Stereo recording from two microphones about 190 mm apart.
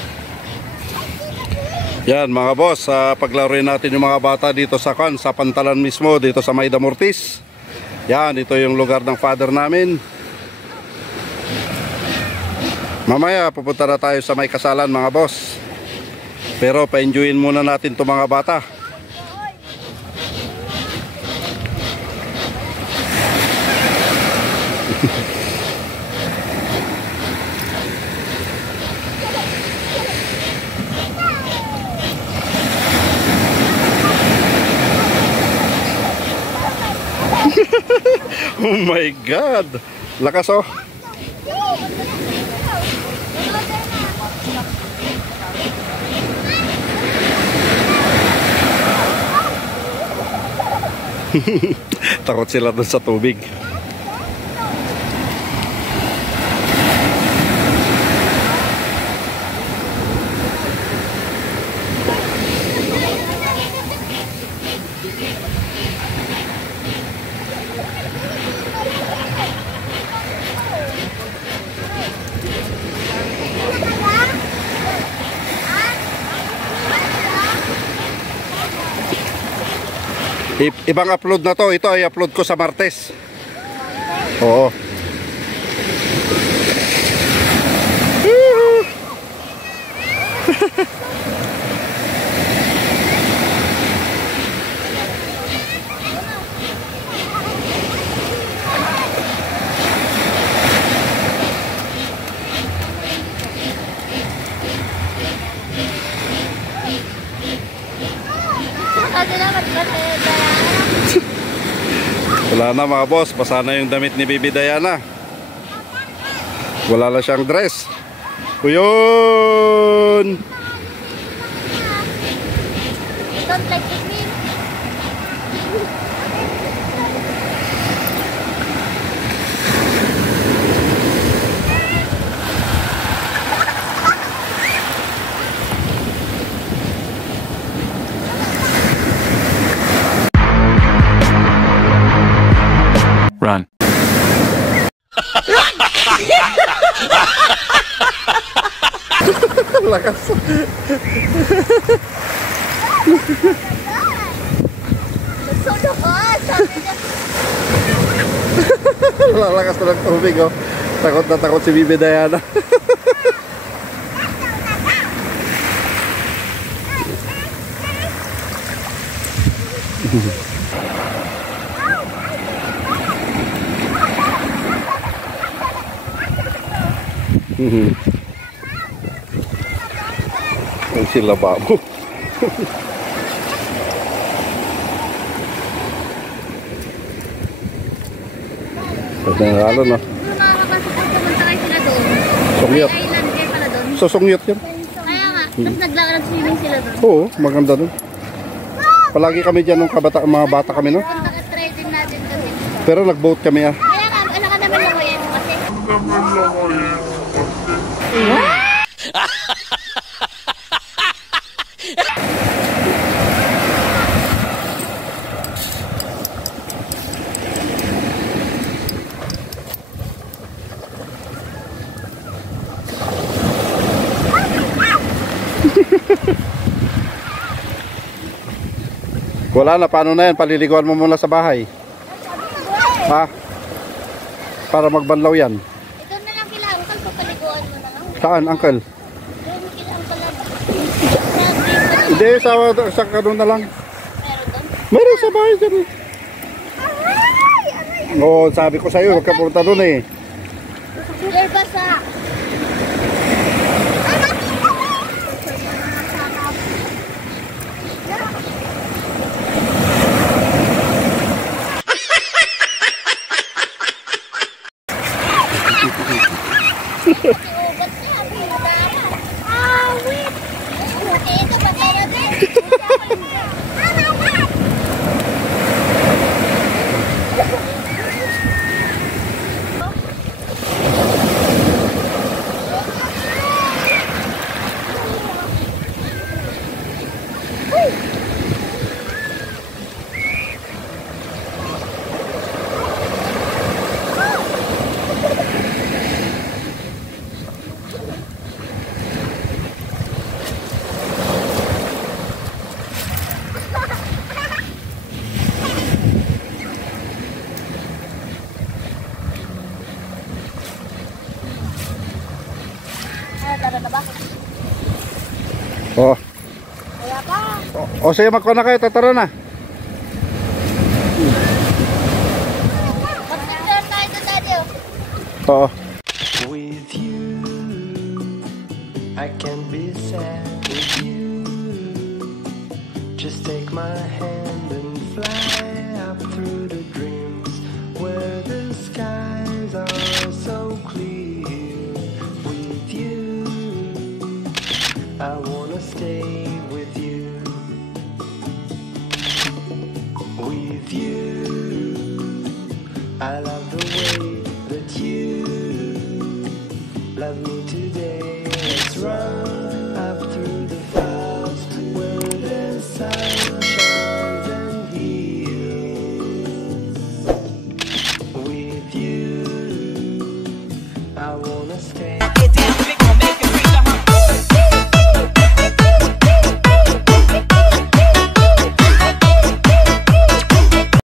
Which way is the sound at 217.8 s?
55° right (ahead or behind).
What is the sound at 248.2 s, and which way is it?
Speech, 15° right (ahead or behind).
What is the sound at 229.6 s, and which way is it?
A man's voice, 5° left (ahead or behind).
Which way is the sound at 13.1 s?
Centre (ahead or behind).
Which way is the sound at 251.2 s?
20° left (ahead or behind).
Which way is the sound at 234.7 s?
5° left (ahead or behind).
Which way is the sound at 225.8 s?
Centre (ahead or behind).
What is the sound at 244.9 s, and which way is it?
Speech, 10° right (ahead or behind).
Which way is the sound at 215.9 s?
15° left (ahead or behind).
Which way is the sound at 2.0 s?
Centre (ahead or behind).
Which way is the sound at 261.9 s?
Centre (ahead or behind).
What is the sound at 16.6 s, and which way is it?
Speech, centre (ahead or behind).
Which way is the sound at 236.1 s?
40° left (ahead or behind).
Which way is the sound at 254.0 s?
Centre (ahead or behind).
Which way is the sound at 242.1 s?
Centre (ahead or behind).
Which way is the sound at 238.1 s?
10° left (ahead or behind).